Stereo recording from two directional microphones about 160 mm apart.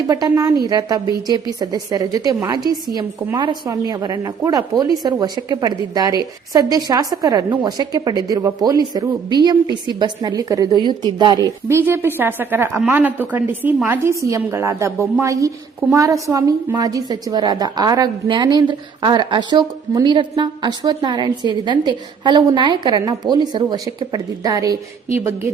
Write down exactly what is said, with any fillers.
ಪ್ರತಿಭಟನಾ ನಿರತ ಬಿಜೆಪಿ ಸದಸ್ಯರ ಜೊತೆ ಮಾಜಿ ಸಿಎಂ ಕುಮಾರಸ್ವಾಮಿ ಅವರನ್ನ ಕೂಡ ಪೊಲೀಸರು ವಶಕ್ಕೆ ಪಡೆದಿದ್ದಾರೆ. ಸದ್ಯ ಶಾಸಕರನ್ನು ವಶಕ್ಕೆ ಪಡೆದಿರುವ ಪೊಲೀಸರು ಬಿಎಂಟಿಸಿ ಬಸ್ನಲ್ಲಿ ಕರೆದೊಯ್ಯುತ್ತಿದ್ದಾರೆ. ಬಿಜೆಪಿ ಶಾಸಕರ ಅಮಾನತು ಖಂಡಿಸಿ ಮಾಜಿ ಸಿಎಂಗಳಾದ ಬೊಮ್ಮಾಯಿ, ಕುಮಾರಸ್ವಾಮಿ, ಮಾಜಿ ಸಚಿವರಾದ ಆರ್ ಜ್ಞಾನೇಂದ್ರ, ಆರ್ ಅಶೋಕ್, ಮುನಿರತ್ನ, ಅಶ್ವಥ್ ನಾರಾಯಣ್ ಸೇರಿದಂತೆ ಹಲವು ನಾಯಕರನ್ನ ಪೊಲೀಸರು ವಶಕ್ಕೆ ಪಡೆದಿದ್ದಾರೆ. ಈ ಬಗ್ಗೆ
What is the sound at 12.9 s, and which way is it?
A woman's voice, 10° right (ahead or behind).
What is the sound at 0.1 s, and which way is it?
A woman's voice, 25° right (ahead or behind).